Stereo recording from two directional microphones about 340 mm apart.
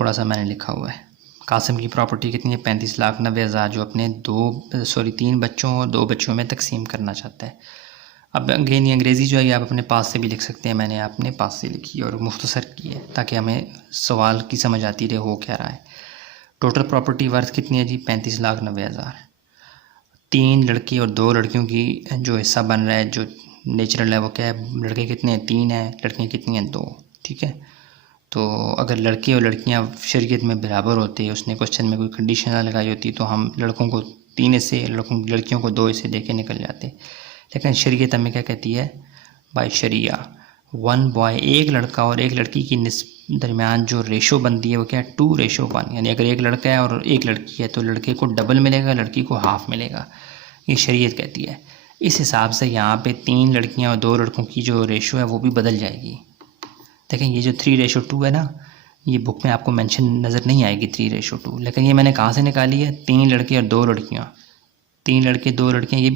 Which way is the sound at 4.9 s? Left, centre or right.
Right.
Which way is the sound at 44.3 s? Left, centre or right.
Right.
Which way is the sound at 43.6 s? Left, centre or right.
Right.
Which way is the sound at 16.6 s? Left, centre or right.
Right.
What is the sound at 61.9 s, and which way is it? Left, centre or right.
Speech, centre.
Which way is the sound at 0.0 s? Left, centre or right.
Right.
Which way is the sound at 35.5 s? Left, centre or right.
Right.